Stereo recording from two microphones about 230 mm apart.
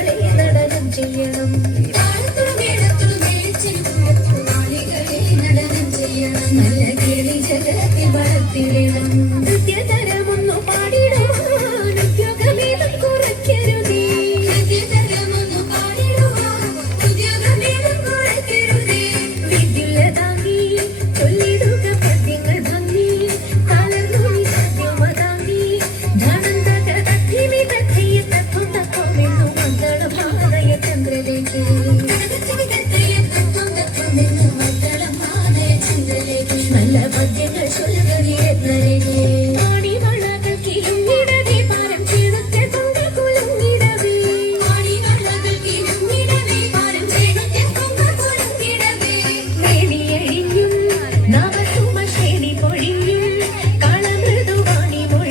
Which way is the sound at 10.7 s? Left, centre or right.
Left.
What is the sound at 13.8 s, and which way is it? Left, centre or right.
Music, left.